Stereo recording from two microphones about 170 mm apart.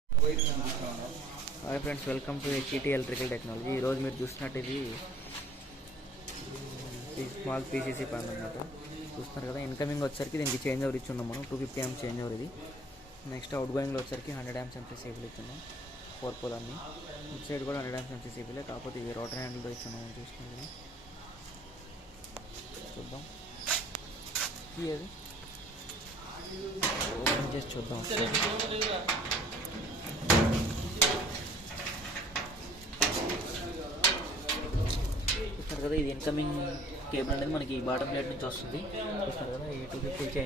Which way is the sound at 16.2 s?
20° left (ahead or behind).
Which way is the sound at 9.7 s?
20° left (ahead or behind).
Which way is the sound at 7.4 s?
10° left (ahead or behind).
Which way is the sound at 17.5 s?
15° left (ahead or behind).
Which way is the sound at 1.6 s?
10° left (ahead or behind).